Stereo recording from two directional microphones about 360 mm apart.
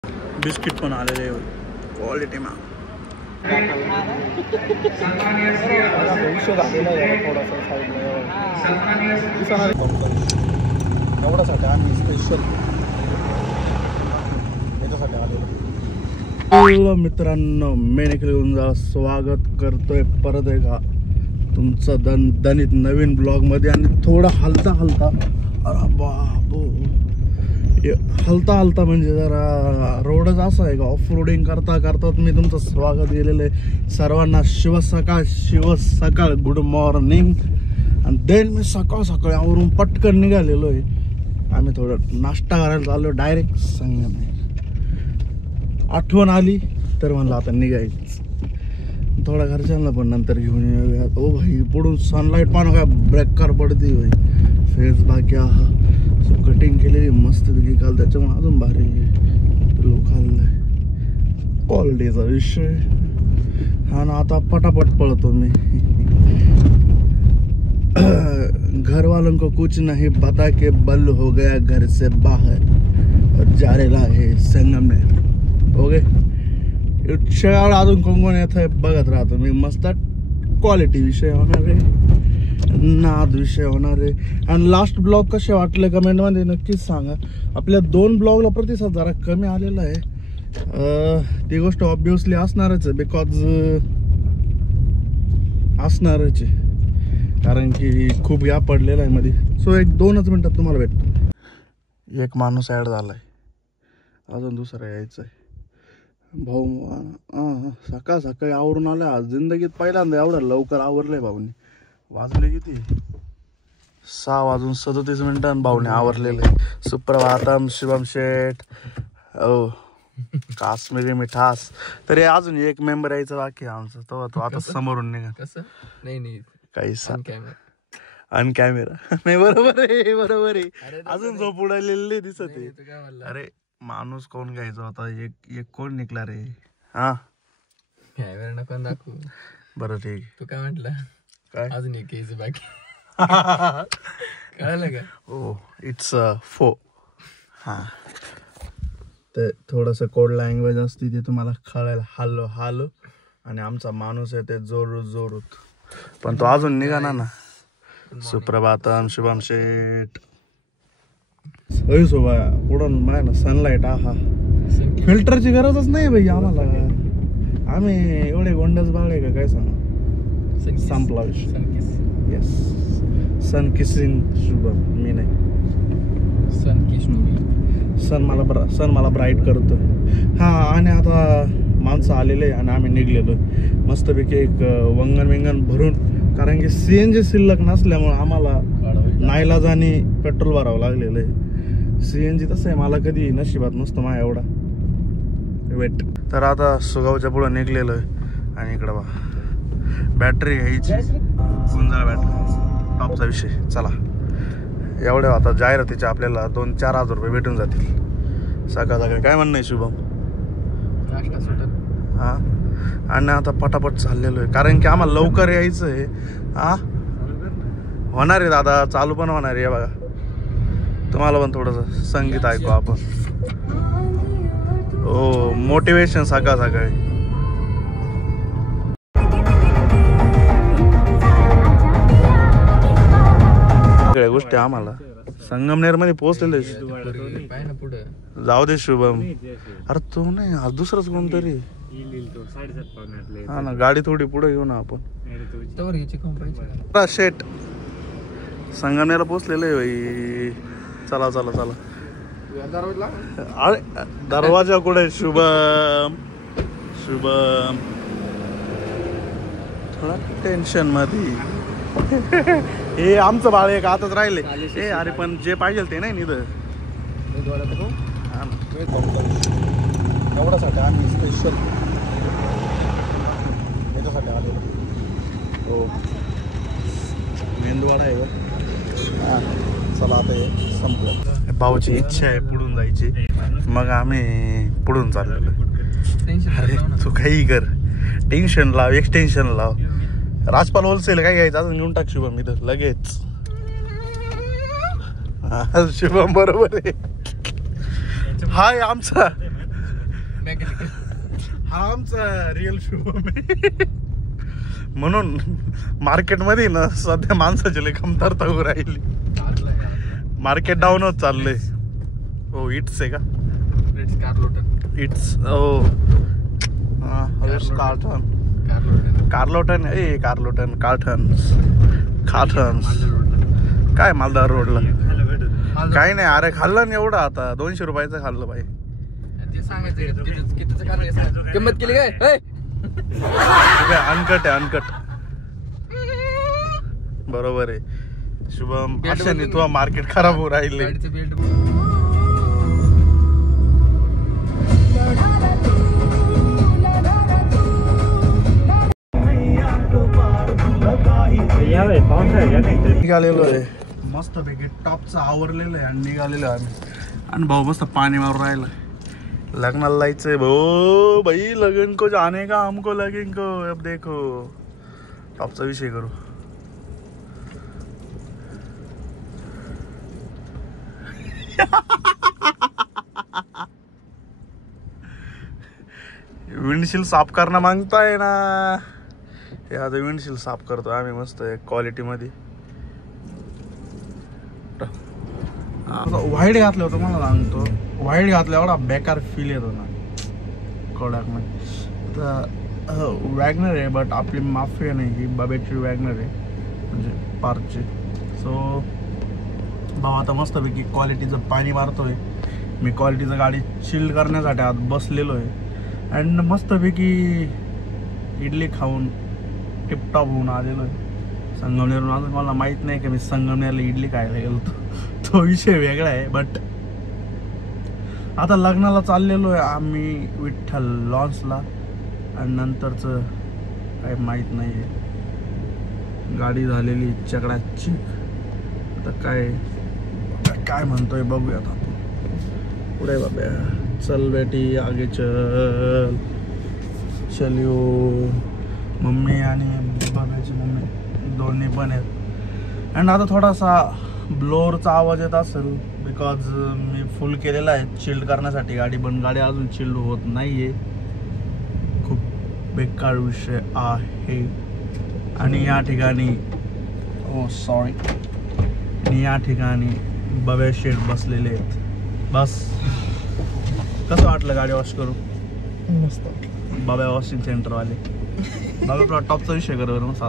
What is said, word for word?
Biscuit पण आलेले quality मा एवढ्यासाठी आम्ही स्पेशल याच्यासाठी आलेलो. मित्रांनो मी निखिल गुंजा स्वागत करतोय परत एकदा तुमचं दणदणीत नवीन ब्लॉग मध्ये. आणि थोडा हलता हलता अरे बाबो हलता हलता म्हणजे जरा रोडच असा आहे का ऑफ रोडिंग करता करता मी तुमचं स्वागत केलेलं आहे. सर्वांना शिव सकाळ शिव सकाळ गुड मॉर्निंग. आणि देन मी सकाळ सकाळी आवरून पटकन निघालेलो आहे. आम्ही थोडं नाश्ता करायला चाललो डायरेक्ट संगमनेर. आठवण आली तर म्हणलं आता निघायच थोडा घरच्यांना पण नंतर घेऊन येऊया. ओ भाई पुढून सनलाईट पाहणं काय ब्रेकर पडते भाई फेस बाकी हा सो कटिंग केलेली मस्त पैकी काल त्याच्यामुळे अजून भारी लोक खाल्लंय क्वालिटीचा विषय हा ना. आता पटापट पळतो मी. घर वालों को कुछ नहीं बता के बल हो गया घर से बाहर और जा रेला है संगमनेर. ओके शेगाव अजून कोण कोण येत आहे बघत राहतो मी. मस्त क्वालिटी विषय होणार आहे नाद विषय होणार आहे. आणि लास्ट ब्लॉग कसे वाटले कमेंटमध्ये नक्कीच सांगा. आपल्या दोन ब्लॉगला प्रतिसाद जरा कमी आलेला आहे. ती गोष्ट ऑब्विसली असणारच आहे बिकॉज असणारच आहे कारण की खूप गॅप पडलेला आहे मध्ये. सो एक दोनच मिनटात तुम्हाला भेटतो. एक माणूस ॲड झाला आहे अजून दुसरा यायचं आहे. भाऊ सकाळ सकाळी आवरून आलं आज जिंदगीत पहिल्यांदा एवढं लवकर आवरलंय भाऊनी. वाजले किती सहा वाजून सदतीस मिनिटां भाऊने आवरलेलं आहे. सुप्रभातम शिवम शेठ ओ काश्मीरी मिठास. तरी अजून एक मेंबर यायचं बाकी आहे आमचं तो तो आता समोरून निघा. कसं नाही नाही काही सांग अन कॅमेरा नाही बरोबर आहे बरोबर आहे. अजून झोप उडालेली दिसत आहे. अरे माणूस कोण घ्यायचा होता एक एक कोण निघला रे. हा कॅमेरा नको दाखवू बरं ठीक. तू काय म्हटलं काय अजून एक यायचं बाकी कळलं का. ओ इट्स फो हा ते थोडंसं कोड लँग्वेज असते ते तुम्हाला कळायला हालो हालो. आणि आमचा माणूस आहे ते जोरू जोरूत पण तो अजून निघाला ना. सुप्रभातम शुभम शेठ सोबा पुढून माय ना सनलाईट आहा फिल्टरची गरजच नाही भाई आम्हाला. आम्ही एवढे गोंडस बाळ आहे का काय सांगा. संपला विषय. येस सन किसिंग शुभम मी नाही सन किस सन मला सन मला ब्राईट करतोय. हा आणि आता माणसं आलेले आणि आम्ही निघलेलो मस्तपैकी एक वंगण विंगण भरून कारण की सीएनजी शिल्लक नसल्यामुळे आम्हाला नाईलाजाने पेट्रोल भरावं लागलेलं आहे. सीएनजी तसं आहे मला कधी नशिबात नसतं माझ्या एवढा वेट. तर आता सुगावच्या पुढं निघलेलं आहे आणि इकडं बा बॅटरी घ्यायची गुंजाळ बॅटरी टॉपचा विषय. चला एवढ्या आता जाहिरातीच्या आपल्याला दोन चार हजार रुपये भेटून जातील सकाळ सकाळी. काय म्हणणं आहे शुभम. हा आणि आता पटापट चाललेलो आहे कारण की आम्हाला लवकर यायचं आहे. हा होणार आहे दादा चालू पण होणार आहे बघा. तुम्हाला पण थोडंसं संगीत ऐकू आपण. हो मोटिवेशन सकाळ सकाळी. सगळ्या गोष्टी आम्हाला संगमनेर मध्ये पोहोचलेले जाऊ दे शुभम. अरे तो नाही दुसरंच कोणतरी हा ना, गाडी थोडी पुढे घेऊ ना आपण. शेट संगमनेरला पोहोचलेलं आहे भाई. चला चला चला. अरे दरवाजा कुठे? शुभम शुभम थोडा टेन्शन मध्ये. हे आमचं बाळ एक आताच राहिले. हे अरे पण जे पाहिजे ते नाही निध. एवढ्यासाठी आम्ही स्पेशल याच्यासाठी आलेलो. हो मेंदूवाडा आहे. हां चला आता हे संपलं. भाऊची इच्छा आहे पुढून जायची, मग आम्ही पुढून चाललेलो. अरे तू काही कर, टेन्शन लाव, एक्सटेन्शन लाव. राजपाल होलसेल काय घ्यायचं अजून घेऊन टाक शुभम इथं लगेच. हा शुभम बरोबर आहे. हाय आमचा हा आमचा रिअल शुभम आहे. म्हणून मार्केटमध्ये ना सध्या माणसाची लय कमतरता होऊ राहिली. मार्केट डाऊन होत चाललंय. हो इट्स आहे का? It's O carton कार्लोटन A कार्लोटन cottons cottons काय मालदार रोडला काही नाही. अरे खाल्लं ना एवढं, आता दोनशे रुपयाचं खाल्लं बाई. किंमत केली काय? अनकट आहे अनकट. बरोबर आहे शुभम. अशाने तुझं मार्केट खराब होऊ राहिले. निघालेलो आहे मस्त पैकी टॉपचं आवरलेलं आहे आणि निघालेलो आहे आम्ही. आणि भाऊ मस्त पाणी मारून राहिला. लगनाला जायचंय भाऊ. भाई लगन को जाने का हमको लगन को. अब देखो टॉपचा विषय करू. विंडशील साफ करणं मागताय ना. हे आता विंडशील साफ करतो आम्ही मस्त क्वालिटी मध्ये. व्हाईट घातलं होतं मला सांगतो. व्हाईट घातल्या एवढा बेकार फील येतो ना कोडाक मध्ये. तर वॅगनर आहे बट आपली माफिया नाही, ही बाबेची वॅगनर आहे म्हणजे पार्कची. सो भाऊ आता मस्तपैकी क्वालिटीचं पाणी मारतोय. मी क्वालिटीचं गाडी चिल करण्यासाठी आज बसलेलो आहे. अँड मस्तपैकी इडली खाऊन टिपटॉप होऊन आलेलो आहे संगमनेरहून. अजून मला माहीत नाही की मी संगमनेरला इडली खायला गेलो, तो विषय वेगळा आहे. बट आता लग्नाला चाललेलो आहे आम्ही विठ्ठल लॉन्सला. आणि नंतरचं काही माहीत नाही आहे. गाडी झालेली चकडाची. आता काय काय म्हणतोय बघूया आता पुढे. बाबा चल बेटी आगे चल चलियो. मम्मी आणि बाबाची मम्मी दोन्ही पण आहेत. अँड आता थोडासा ब्लोअरचा आवाज येत असेल बिकॉज मी फुल केलेला आहे चिल्ड करण्यासाठी गाडी. पण गाडी अजून चिल्ड होत नाही आहे. खूप बेकार विषय आहे. आणि या ठिकाणी ओ सॉरी आणि या ठिकाणी बबे शेट बसलेले आहेत. बस कसं वाटलं गाडी वॉश करू? मस्त. बाबा वॉशिंग सेंटरवाले. बाबा टॉपचा विषय करू ना.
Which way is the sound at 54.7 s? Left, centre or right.
Centre.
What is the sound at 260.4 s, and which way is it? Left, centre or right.
Speech, centre.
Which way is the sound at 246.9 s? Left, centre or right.
Centre.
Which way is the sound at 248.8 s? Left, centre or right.
Centre.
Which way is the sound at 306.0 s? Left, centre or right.
Centre.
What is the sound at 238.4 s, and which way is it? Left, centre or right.
Speech, centre.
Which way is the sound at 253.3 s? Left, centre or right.
Centre.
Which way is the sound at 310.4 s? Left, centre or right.
Centre.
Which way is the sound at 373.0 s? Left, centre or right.
Centre.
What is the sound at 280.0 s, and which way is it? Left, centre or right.
Speech, right.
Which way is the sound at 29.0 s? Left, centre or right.
Centre.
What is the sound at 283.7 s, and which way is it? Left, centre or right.
Speech, centre.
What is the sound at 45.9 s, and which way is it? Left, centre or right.
Speech, centre.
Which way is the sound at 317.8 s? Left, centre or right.
Centre.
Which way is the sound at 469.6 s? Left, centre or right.
Centre.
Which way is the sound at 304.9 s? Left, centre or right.
Centre.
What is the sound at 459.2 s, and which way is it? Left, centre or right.
Speech, centre.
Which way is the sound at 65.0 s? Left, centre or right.
Centre.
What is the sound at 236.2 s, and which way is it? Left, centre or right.
Speech, centre.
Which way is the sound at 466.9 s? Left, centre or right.
Centre.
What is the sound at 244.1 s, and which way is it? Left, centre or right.
Speech, left.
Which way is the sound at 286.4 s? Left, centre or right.
Centre.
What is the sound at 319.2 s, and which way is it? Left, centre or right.
Speech, centre.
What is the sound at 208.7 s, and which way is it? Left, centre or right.
Speech, centre.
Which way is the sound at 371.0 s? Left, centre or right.
Centre.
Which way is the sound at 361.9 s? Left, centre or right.
Centre.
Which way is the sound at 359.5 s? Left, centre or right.
Centre.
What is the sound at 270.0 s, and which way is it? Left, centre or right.
Vehicle, right.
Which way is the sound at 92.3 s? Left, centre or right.
Centre.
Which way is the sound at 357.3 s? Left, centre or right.
Centre.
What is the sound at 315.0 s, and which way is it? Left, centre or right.
Speech, centre.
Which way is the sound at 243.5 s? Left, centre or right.
Centre.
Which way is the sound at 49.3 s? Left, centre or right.
Centre.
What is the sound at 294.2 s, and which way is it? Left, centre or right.
Insect, left.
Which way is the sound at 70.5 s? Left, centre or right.
Centre.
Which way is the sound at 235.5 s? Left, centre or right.
Centre.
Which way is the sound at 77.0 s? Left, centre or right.
Centre.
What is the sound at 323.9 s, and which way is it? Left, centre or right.
Speech, centre.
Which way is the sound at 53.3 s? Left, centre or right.
Right.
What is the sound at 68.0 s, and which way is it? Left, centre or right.
Speech, centre.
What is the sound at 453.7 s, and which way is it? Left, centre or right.
Speech, centre.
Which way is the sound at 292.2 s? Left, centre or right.
Left.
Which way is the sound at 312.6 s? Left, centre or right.
Centre.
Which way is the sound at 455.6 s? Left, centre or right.
Centre.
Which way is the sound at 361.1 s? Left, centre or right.
Left.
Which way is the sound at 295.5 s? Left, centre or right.
Centre.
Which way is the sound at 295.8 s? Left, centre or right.
Centre.